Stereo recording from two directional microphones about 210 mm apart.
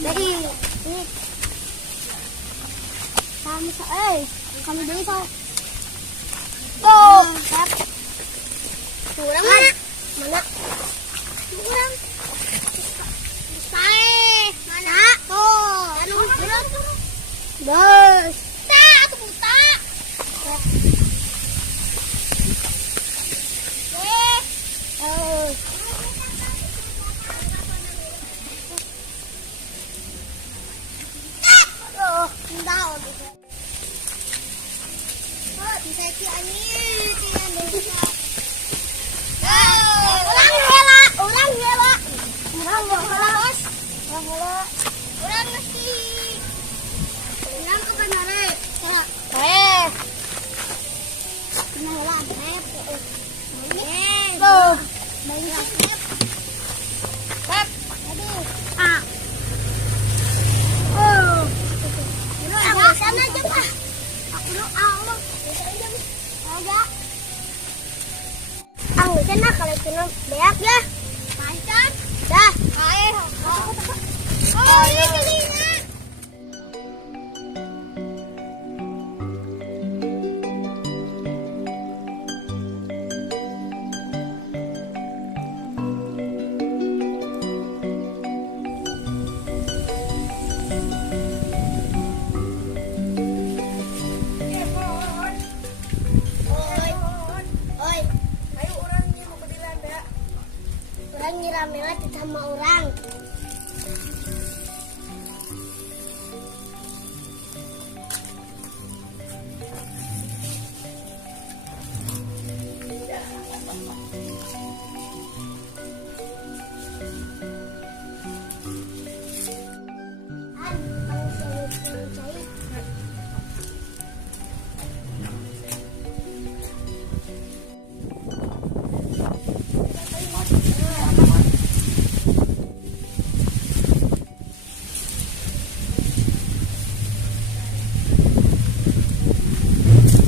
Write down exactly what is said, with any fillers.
Dali. Kami sa, eh. Kami dito. Go! Tap. Kurang mana? Mana? Kurang. Pae. Mana? To. Ano? Kurang. Dos. Ta, ito puta. Eh. Oh. Down. Oh, bisa ki ani ki yang bisa. Oh, orang hela, orang hela. Orang hela, bos. Orang hela. Orang mesti. Orang ke mana re? Hela. Eh. Kena hela, eh. Eh. Tuh. Banyak. Tap. Aduh. Ah. Sana aja pak, aku doa Allah, bisa aja nih, aja. Ang bisa nak kalau kena beak ya, pancan, dah, ayo, oh ini telinga. Nyiram-nyiram sama orang.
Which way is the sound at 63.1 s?
55° left (ahead or behind).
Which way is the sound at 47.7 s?
35° right (ahead or behind).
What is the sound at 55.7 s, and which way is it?
Vehicle, 30° left (ahead or behind).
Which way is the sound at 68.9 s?
10° left (ahead or behind).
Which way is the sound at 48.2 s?
45° right (ahead or behind).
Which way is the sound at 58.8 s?
Centre (ahead or behind).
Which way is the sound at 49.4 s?
20° left (ahead or behind).